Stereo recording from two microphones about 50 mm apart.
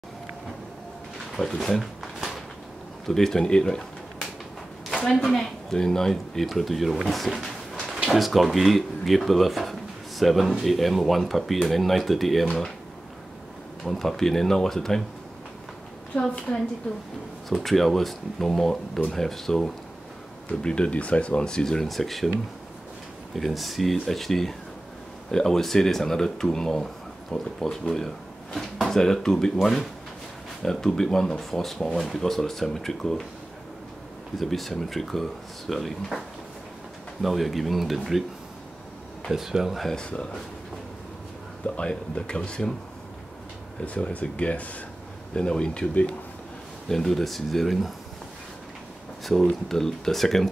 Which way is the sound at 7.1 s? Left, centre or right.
Centre.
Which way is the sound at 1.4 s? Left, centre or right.
Centre.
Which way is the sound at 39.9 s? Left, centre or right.
Centre.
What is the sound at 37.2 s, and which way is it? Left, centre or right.
Speech, centre.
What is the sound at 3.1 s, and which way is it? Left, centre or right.
Speech, centre.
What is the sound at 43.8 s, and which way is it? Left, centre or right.
Speech, left.